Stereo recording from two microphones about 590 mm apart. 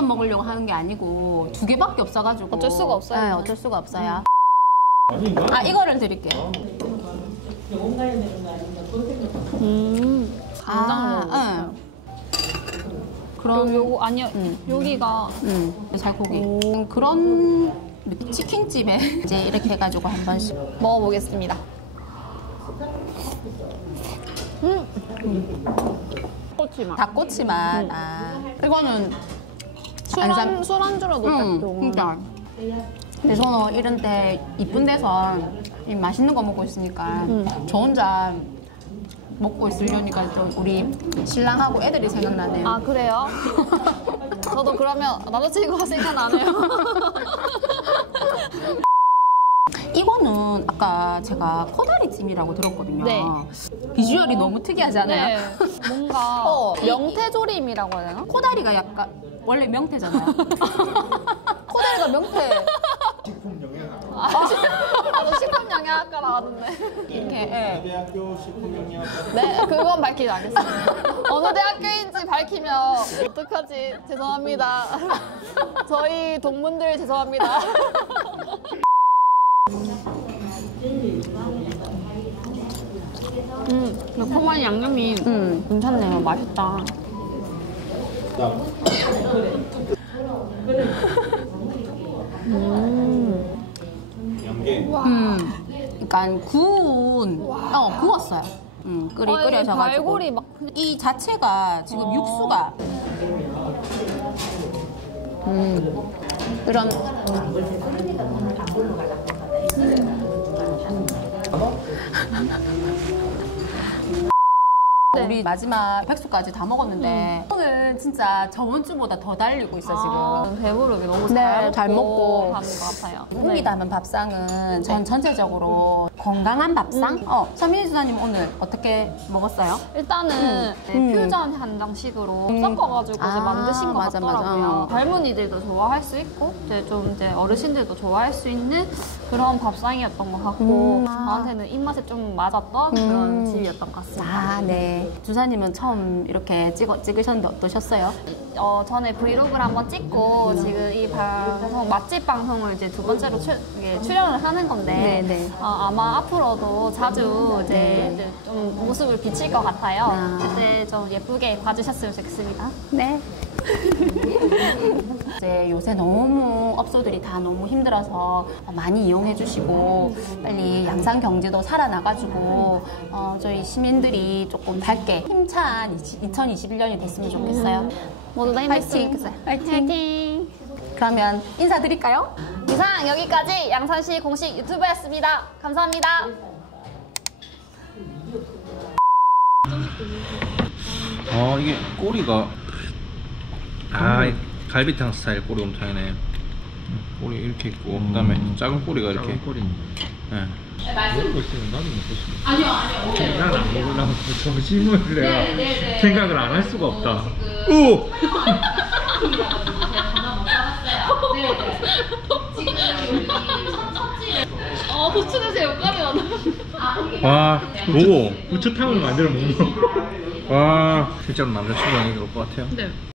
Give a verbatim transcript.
먹으려고 하는 게 아니고 두 개밖에 없어가지고 어쩔 수가 없어요. 네, 어쩔 수가 없어요. 음. 아, 이거를 드릴게요. 음, 간장 넣어요. 그럼 요거 아니요. 음. 여기가 음, 살코기. 오. 그런 치킨집에 이제 이렇게 해가지고 한 번씩 먹어보겠습니다. 음. 닭꼬치맛. 닭꼬치맛. 음. 아. 이거는 술안 술안주로 넣었죠. 음, 진짜. 근데 저는 이런 때 이쁜 데서 이 맛있는 거 먹고 있으니까 음. 저 혼자 먹고 있으려니까 좀 우리 신랑하고 애들이 생각나네요. 아, 그래요? 저도 그러면 남자친구가 생각나네요. 이거는 아까 제가 코다리찜이라고 들었거든요. 네. 비주얼이 오. 너무 특이하지 않아요? 네. 뭔가 어, 명태조림이라고 해야 되나? 코다리가 약간 원래 명태잖아요. 코다리가 명태. 식품 영양학과. 아, 저 식품 영양학과 나왔는데. 이렇게. 네. 대학교 식품 영양학과. 네, 그건 밝히지 않겠습니다. 어느 대학교인지 밝히면 어떡하지? 죄송합니다. 저희 동문들 죄송합니다. 음, 매콤한 양념이 음, 괜찮네요. 맛있다. 음. 음. 그러니까 구운, 어, 구웠어요. 음, 끓이, 어, 끓여져가지고. 발골이 막... 이 자체가 지금 어. 육수가 음, 이런 네. 우리 마지막 백수까지 다 먹었는데 음. 오늘 진짜 저번 주보다 더 달리고 있어 아, 지금. 배부르게 너무 네, 잘, 먹고 잘 먹고 하는 것 같아요. 우리 담은 밥상은 전 전체적으로 건강한 밥상? 음. 어, 서민희 주사님 오늘 어떻게 먹었어요? 일단은 음. 네, 퓨전 한정식으로 음. 섞어가지고 아, 이제 만드신 것 맞아, 같더라고요. 맞아. 할머니들도 좋아할 수 있고 이제 좀 이제 어르신들도 좋아할 수 있는 그런 밥상이었던 것 같고 음. 저한테는 입맛에 좀 맞았던 음. 그런 집이었던 것 같습니다. 아, 네. 주사님은 처음 이렇게 찍어, 찍으셨는데 어떠셨어요? 어, 전에 브이로그를 한번 찍고 음. 지금 이 방송, 맛집 방송을 이제 두 번째로 출, 출연을 하는 건데 네, 어, 아마 앞으로도 자주 이제, 네. 이제 좀 모습을 비칠 것 같아요. 아. 그때 좀 예쁘게 봐주셨으면 좋겠습니다. 네. 이제 요새 너무 업소들이 다 너무 힘들어서 많이 이용해 주시고 빨리 양산 경제도 살아나가지고 어, 저희 시민들이 조금 밝게 힘찬 이천이십일 년이 됐으면 좋겠어요. 모두 다 힘냈으면 좋겠어요. 파이팅! 파이팅! 그러면 인사드릴까요? 이상 여기까지 양산시 공식 유튜버였습니다. 감사합니다. 아, 이게 꼬리가 아, 갈비탕 스타일 꼬리곰탕이네. 꼬리 이렇게 있고 음. 그다음에 작은 꼬리가 작은 이렇게. 꼬리. 네. 먹고 있으면 나도 먹고 싶어. 아니요, 아니요. 난 안 먹으려고 점심을 내가 네, 네, 네. 생각을 안 할 수가 없다. 오! 아, 후추 냄새 여기까지 나나? 와, 오! 후추탕을 만들어 먹는 거. 와, 진짜 남자친구가 이길 것 같아요. 네.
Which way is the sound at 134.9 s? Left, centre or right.
Right.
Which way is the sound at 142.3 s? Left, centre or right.
Right.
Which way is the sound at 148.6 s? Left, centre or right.
Right.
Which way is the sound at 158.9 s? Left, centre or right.
Right.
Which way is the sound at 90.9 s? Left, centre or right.
Left.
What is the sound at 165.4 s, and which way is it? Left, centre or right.
A woman's voice, left.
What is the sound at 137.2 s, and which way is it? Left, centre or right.
A woman's voice, right.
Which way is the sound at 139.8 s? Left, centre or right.
Right.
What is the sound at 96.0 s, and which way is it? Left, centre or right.
A woman's voice, left.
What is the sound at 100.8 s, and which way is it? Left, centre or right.
A woman's voice, left.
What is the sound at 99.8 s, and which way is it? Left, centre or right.
Speech, right.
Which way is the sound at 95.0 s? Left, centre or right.
Left.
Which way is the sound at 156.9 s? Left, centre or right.
Right.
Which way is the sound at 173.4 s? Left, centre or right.
Left.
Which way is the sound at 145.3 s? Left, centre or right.
Left.